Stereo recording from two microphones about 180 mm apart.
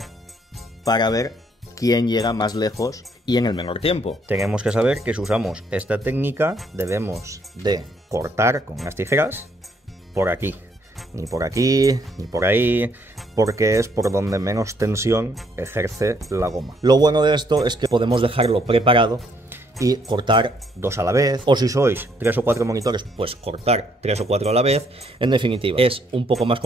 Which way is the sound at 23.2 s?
30° right (ahead or behind).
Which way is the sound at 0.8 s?
20° left (ahead or behind).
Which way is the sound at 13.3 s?
15° right (ahead or behind).